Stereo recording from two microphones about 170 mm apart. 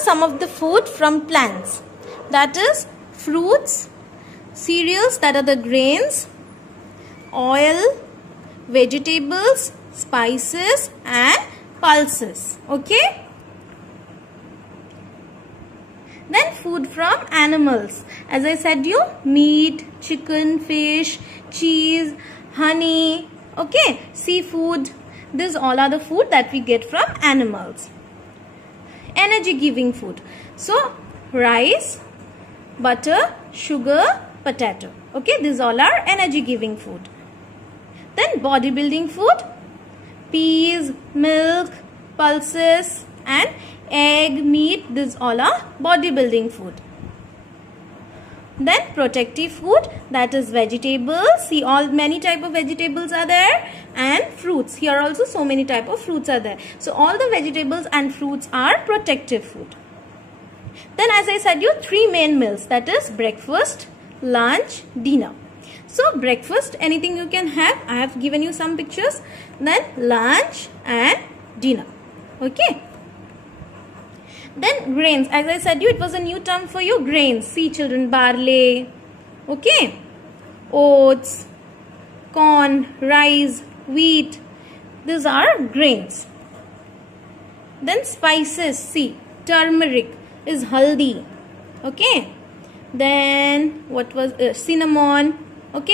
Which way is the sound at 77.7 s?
60° right (ahead or behind).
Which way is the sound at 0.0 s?
5° right (ahead or behind).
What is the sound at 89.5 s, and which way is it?
A woman's voice, 55° right (ahead or behind).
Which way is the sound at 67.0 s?
50° right (ahead or behind).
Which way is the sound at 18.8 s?
10° right (ahead or behind).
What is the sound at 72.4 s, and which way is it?
Speech, 55° right (ahead or behind).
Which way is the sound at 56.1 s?
50° right (ahead or behind).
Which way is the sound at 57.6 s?
Centre (ahead or behind).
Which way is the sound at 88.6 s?
Centre (ahead or behind).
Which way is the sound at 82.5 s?
55° right (ahead or behind).